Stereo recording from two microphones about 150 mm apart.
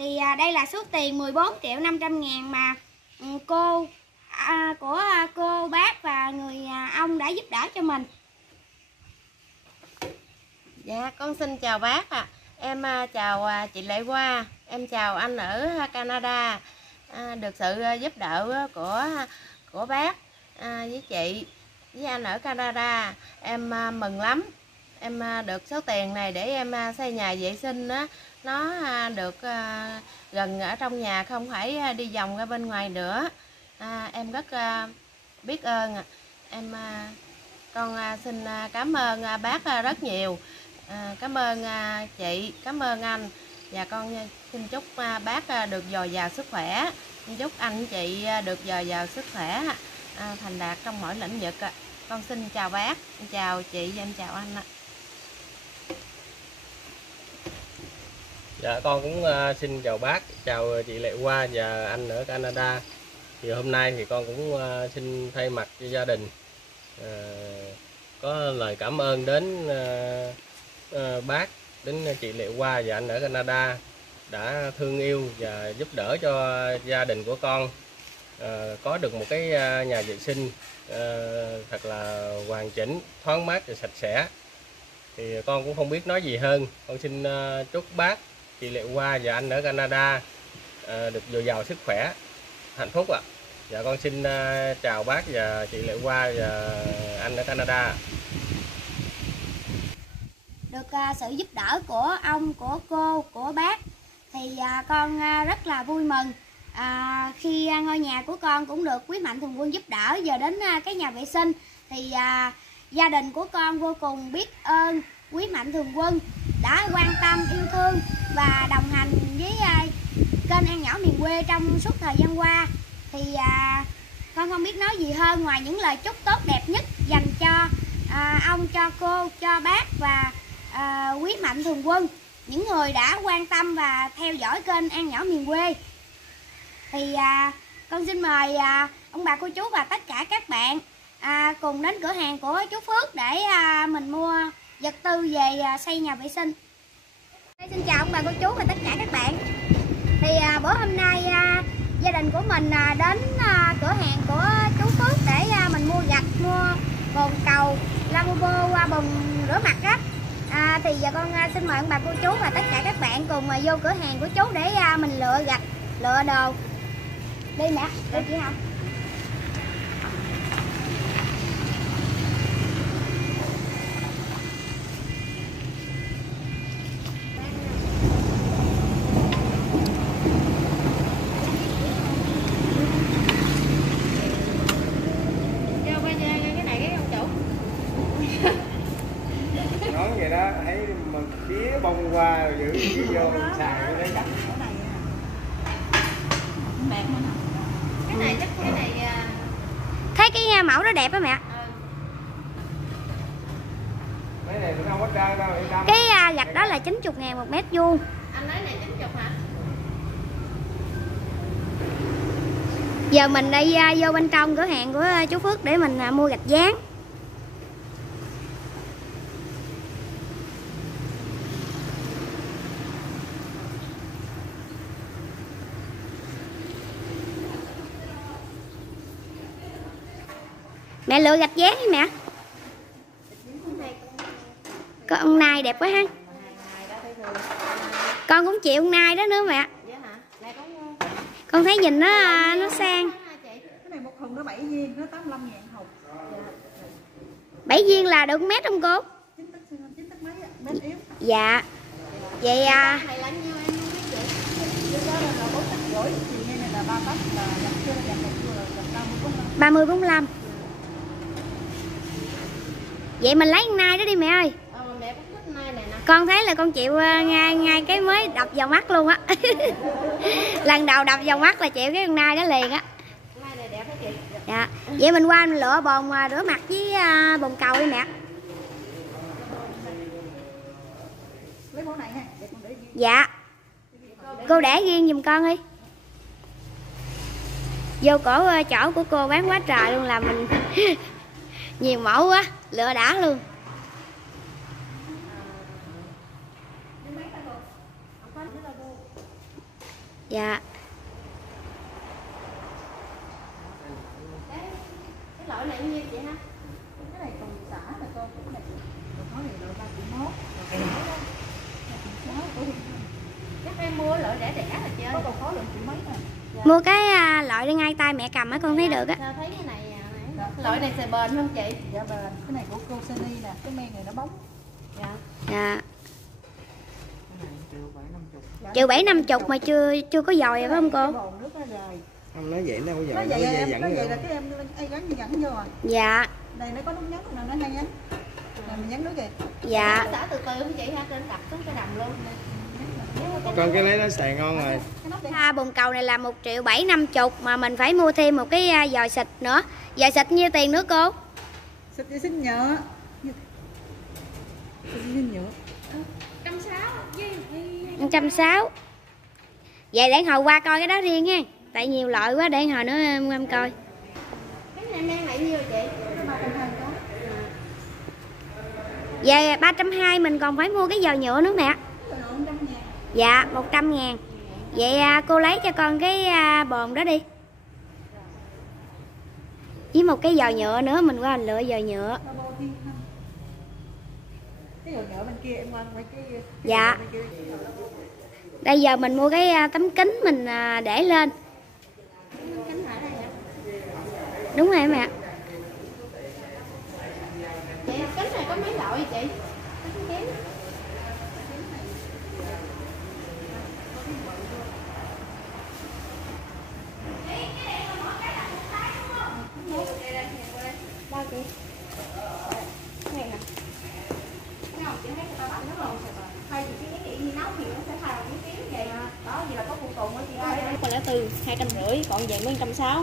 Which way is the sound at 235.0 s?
5° right (ahead or behind).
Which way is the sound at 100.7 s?
15° right (ahead or behind).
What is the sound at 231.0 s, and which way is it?
A woman's voice, centre (ahead or behind).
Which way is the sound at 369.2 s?
Centre (ahead or behind).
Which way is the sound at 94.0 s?
Centre (ahead or behind).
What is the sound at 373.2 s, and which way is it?
A woman's voice, 5° right (ahead or behind).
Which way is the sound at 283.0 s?
10° right (ahead or behind).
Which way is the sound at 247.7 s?
10° right (ahead or behind).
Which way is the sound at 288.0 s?
10° right (ahead or behind).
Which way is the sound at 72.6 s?
5° left (ahead or behind).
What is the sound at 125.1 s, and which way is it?
A woman's voice, 20° right (ahead or behind).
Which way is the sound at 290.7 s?
5° right (ahead or behind).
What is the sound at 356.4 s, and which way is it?
Music, 85° right.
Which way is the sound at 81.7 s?
5° left (ahead or behind).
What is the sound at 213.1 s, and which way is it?
A woman's voice, 5° right (ahead or behind).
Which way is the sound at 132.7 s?
20° right (ahead or behind).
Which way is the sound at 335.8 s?
10° right (ahead or behind).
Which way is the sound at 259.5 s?
10° right (ahead or behind).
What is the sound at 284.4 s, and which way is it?
A woman's voice, 10° right (ahead or behind).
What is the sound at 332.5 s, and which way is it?
Speech, 55° right (ahead or behind).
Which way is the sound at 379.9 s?
5° right (ahead or behind).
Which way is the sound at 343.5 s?
55° right (ahead or behind).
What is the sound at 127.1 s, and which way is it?
Child singing, 20° right (ahead or behind).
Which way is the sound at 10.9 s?
Centre (ahead or behind).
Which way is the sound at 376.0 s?
5° right (ahead or behind).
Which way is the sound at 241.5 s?
5° right (ahead or behind).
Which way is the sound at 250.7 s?
5° right (ahead or behind).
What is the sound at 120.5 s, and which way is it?
A woman's voice, 20° right (ahead or behind).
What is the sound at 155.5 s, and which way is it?
Speech, 15° left (ahead or behind).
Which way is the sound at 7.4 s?
30° right (ahead or behind).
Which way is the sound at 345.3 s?
15° left (ahead or behind).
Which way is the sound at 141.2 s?
20° right (ahead or behind).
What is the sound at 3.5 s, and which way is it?
A child's voice, 15° right (ahead or behind).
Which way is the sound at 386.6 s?
10° right (ahead or behind).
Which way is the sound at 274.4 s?
10° right (ahead or behind).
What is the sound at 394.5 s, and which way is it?
A woman's voice, 10° right (ahead or behind).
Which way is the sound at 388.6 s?
Centre (ahead or behind).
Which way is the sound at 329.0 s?
5° right (ahead or behind).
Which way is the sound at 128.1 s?
15° right (ahead or behind).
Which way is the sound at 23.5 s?
Centre (ahead or behind).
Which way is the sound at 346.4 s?
Centre (ahead or behind).